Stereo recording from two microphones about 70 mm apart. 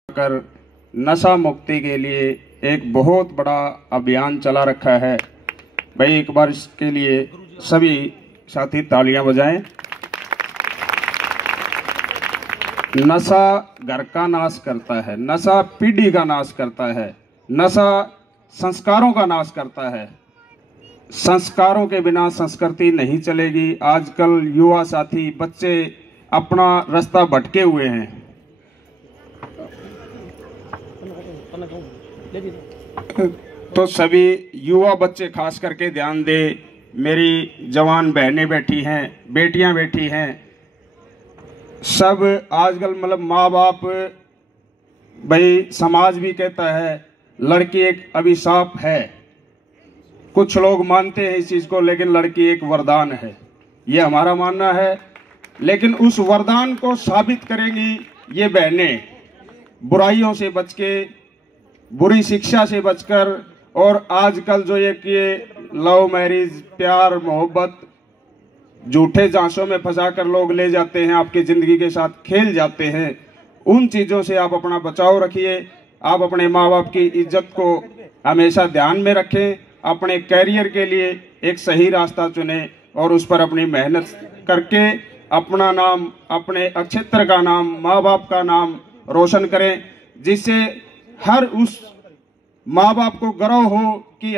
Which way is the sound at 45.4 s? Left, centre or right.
Left.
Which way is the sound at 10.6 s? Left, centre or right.
Right.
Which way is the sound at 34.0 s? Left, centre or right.
Centre.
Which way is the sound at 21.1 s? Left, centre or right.
Left.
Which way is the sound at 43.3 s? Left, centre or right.
Left.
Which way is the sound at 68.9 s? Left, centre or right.
Left.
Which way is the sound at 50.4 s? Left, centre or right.
Left.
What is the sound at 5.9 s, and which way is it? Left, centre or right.
A man's voice, left.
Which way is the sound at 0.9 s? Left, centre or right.
Left.